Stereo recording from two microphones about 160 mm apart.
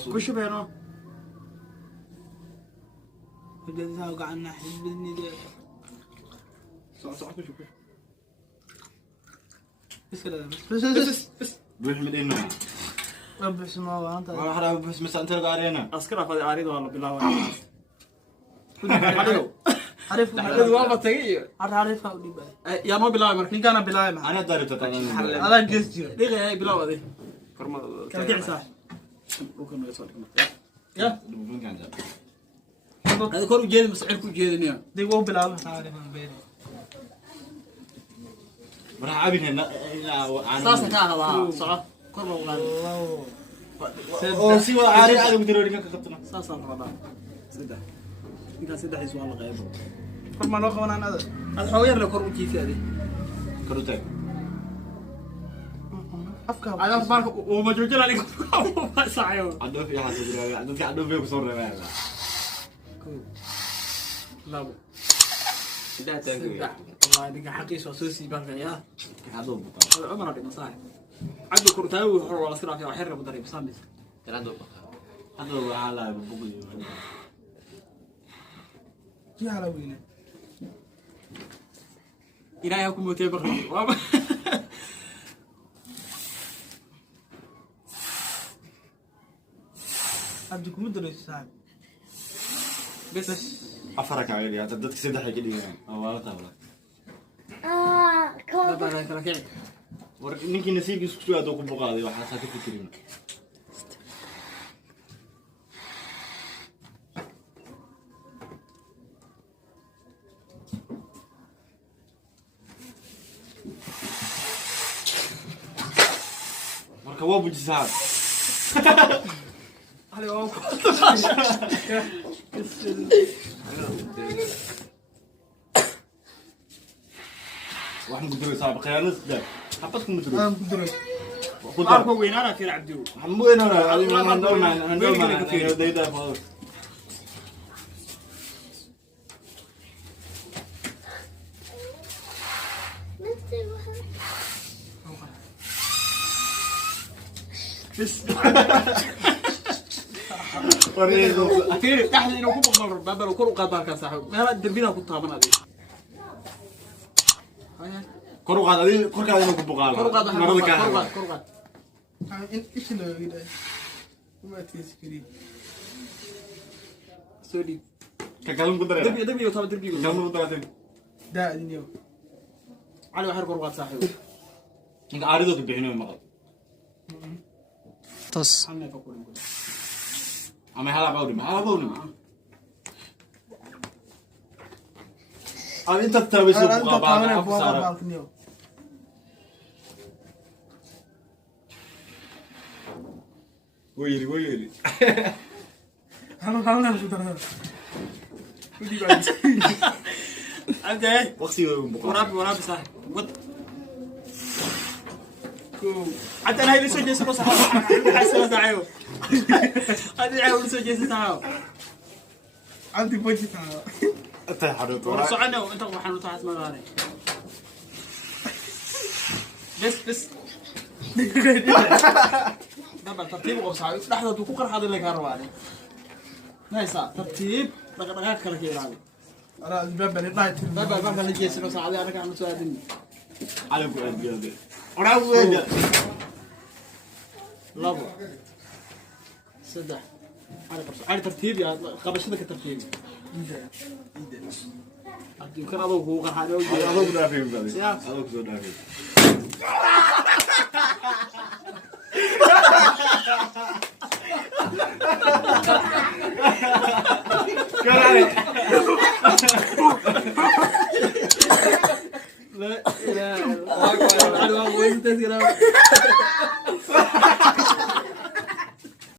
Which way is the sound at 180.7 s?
25° right (ahead or behind).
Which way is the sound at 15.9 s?
10° right (ahead or behind).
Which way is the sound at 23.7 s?
20° left (ahead or behind).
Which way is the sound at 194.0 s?
40° right (ahead or behind).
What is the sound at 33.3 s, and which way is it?
Speech, 20° right (ahead or behind).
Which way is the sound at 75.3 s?
20° right (ahead or behind).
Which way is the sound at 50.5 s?
Centre (ahead or behind).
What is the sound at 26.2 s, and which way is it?
Speech, 15° right (ahead or behind).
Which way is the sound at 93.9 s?
20° right (ahead or behind).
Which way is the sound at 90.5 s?
15° left (ahead or behind).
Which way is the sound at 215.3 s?
Centre (ahead or behind).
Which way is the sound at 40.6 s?
20° right (ahead or behind).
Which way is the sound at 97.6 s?
55° right (ahead or behind).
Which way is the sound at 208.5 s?
Centre (ahead or behind).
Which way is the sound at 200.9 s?
Centre (ahead or behind).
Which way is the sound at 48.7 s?
20° right (ahead or behind).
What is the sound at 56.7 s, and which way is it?
A man's voice, 15° right (ahead or behind).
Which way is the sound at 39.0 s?
35° right (ahead or behind).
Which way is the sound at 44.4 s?
35° right (ahead or behind).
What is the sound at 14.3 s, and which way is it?
A man's voice, 30° right (ahead or behind).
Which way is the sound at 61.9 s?
Centre (ahead or behind).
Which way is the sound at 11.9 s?
20° right (ahead or behind).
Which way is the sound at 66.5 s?
Centre (ahead or behind).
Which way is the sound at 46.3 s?
20° right (ahead or behind).